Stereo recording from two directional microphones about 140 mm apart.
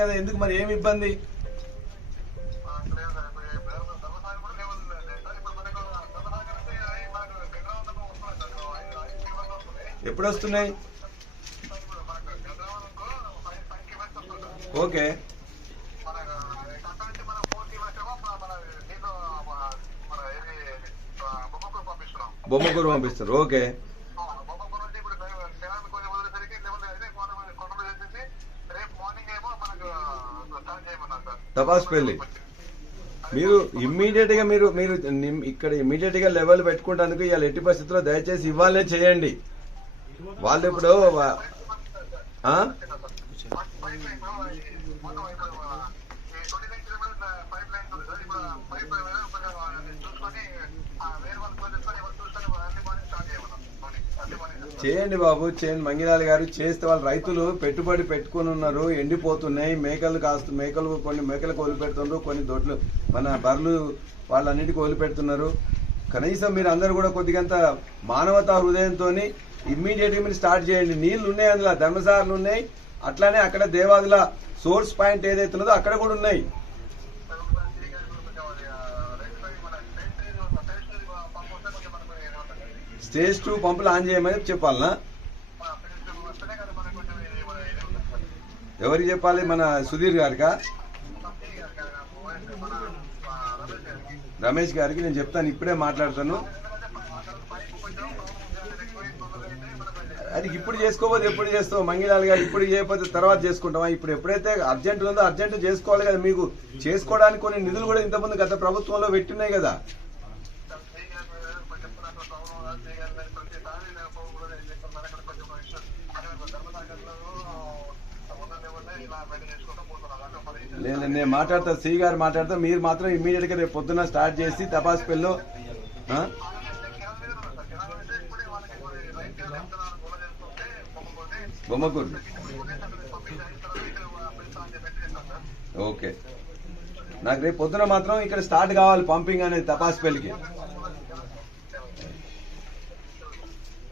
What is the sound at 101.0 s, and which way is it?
A man's voice, 25° right (ahead or behind).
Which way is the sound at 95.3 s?
20° right (ahead or behind).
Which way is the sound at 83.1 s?
30° right (ahead or behind).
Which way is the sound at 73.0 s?
30° right (ahead or behind).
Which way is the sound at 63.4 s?
25° right (ahead or behind).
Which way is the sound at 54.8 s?
30° right (ahead or behind).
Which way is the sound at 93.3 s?
10° right (ahead or behind).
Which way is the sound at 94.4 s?
30° right (ahead or behind).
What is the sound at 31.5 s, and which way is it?
A man's voice, 35° right (ahead or behind).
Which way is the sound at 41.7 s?
35° right (ahead or behind).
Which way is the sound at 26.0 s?
35° right (ahead or behind).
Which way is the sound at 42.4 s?
35° right (ahead or behind).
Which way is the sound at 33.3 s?
35° right (ahead or behind).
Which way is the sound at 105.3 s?
30° right (ahead or behind).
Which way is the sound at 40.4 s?
35° right (ahead or behind).